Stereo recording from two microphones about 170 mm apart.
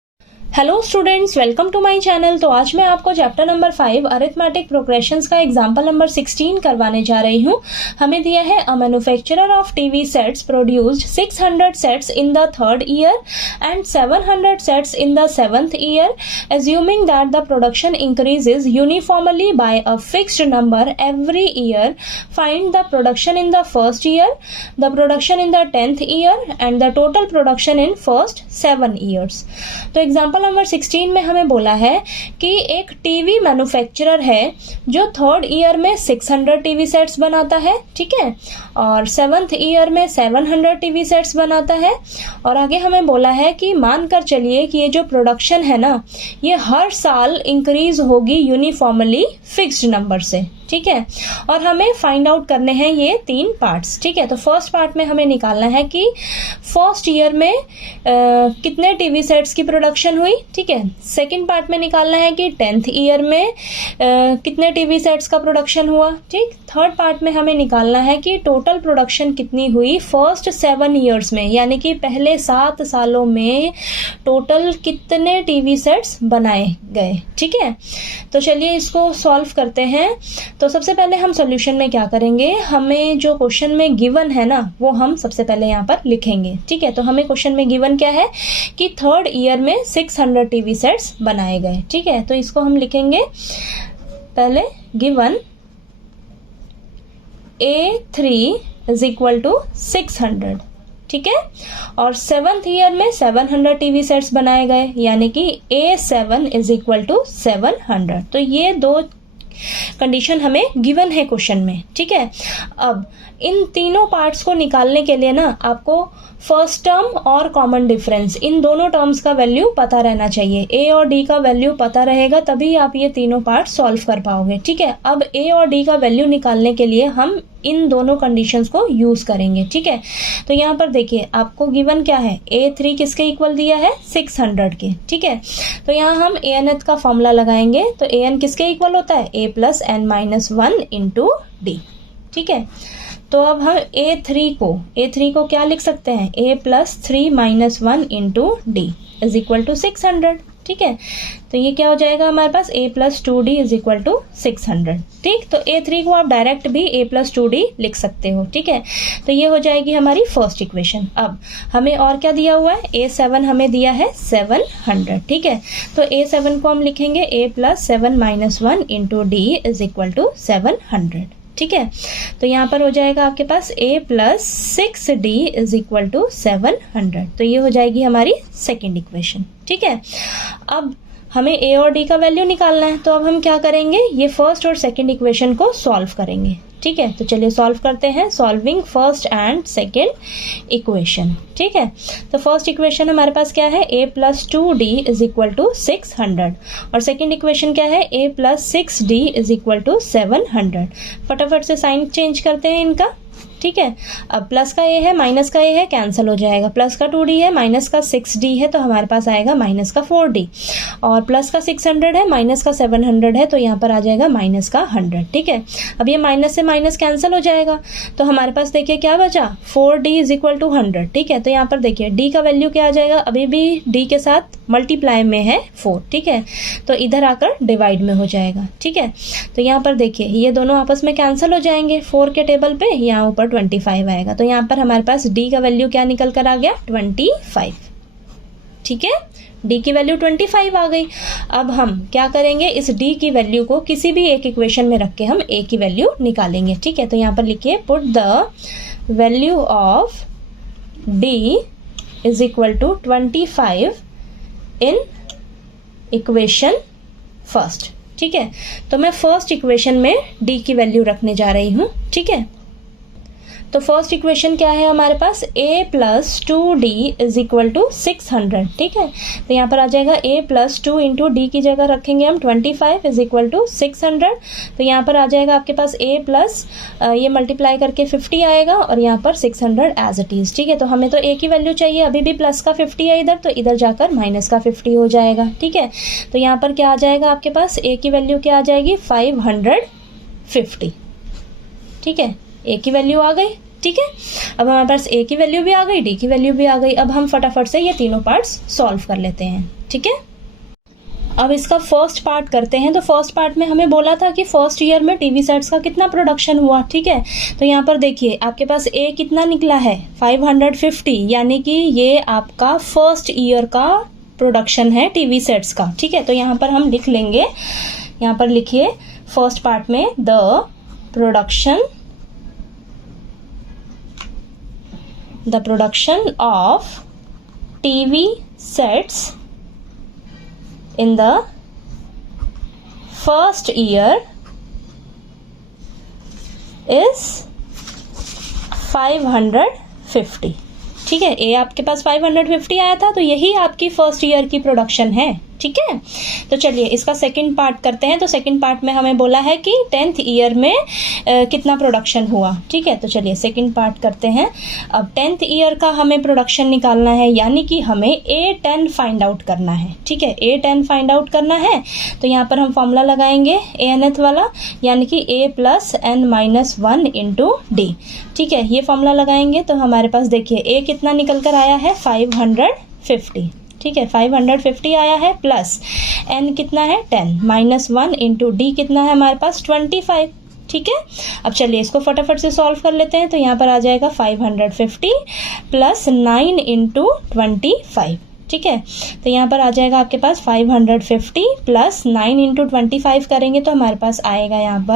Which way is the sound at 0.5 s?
45° right (ahead or behind).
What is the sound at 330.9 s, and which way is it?
A woman's voice, 40° right (ahead or behind).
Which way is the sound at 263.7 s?
55° right (ahead or behind).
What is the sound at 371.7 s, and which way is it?
Speech, 45° right (ahead or behind).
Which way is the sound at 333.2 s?
40° right (ahead or behind).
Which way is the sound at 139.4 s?
50° right (ahead or behind).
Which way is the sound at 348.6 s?
40° right (ahead or behind).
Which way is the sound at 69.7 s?
50° right (ahead or behind).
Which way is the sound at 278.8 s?
50° right (ahead or behind).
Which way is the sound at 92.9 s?
55° right (ahead or behind).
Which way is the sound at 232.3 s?
50° right (ahead or behind).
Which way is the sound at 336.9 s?
35° right (ahead or behind).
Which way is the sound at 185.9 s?
55° right (ahead or behind).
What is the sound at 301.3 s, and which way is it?
A woman's voice, 40° right (ahead or behind).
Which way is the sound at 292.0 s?
55° right (ahead or behind).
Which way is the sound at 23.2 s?
55° right (ahead or behind).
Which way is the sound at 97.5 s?
55° right (ahead or behind).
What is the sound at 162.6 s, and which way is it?
A woman's voice, 55° right (ahead or behind).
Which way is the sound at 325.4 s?
35° right (ahead or behind).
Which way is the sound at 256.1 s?
55° right (ahead or behind).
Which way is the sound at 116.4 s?
50° right (ahead or behind).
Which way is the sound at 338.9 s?
35° right (ahead or behind).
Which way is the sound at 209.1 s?
50° right (ahead or behind).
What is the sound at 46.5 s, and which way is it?
A woman's voice, 50° right (ahead or behind).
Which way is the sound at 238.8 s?
45° right (ahead or behind).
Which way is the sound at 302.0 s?
40° right (ahead or behind).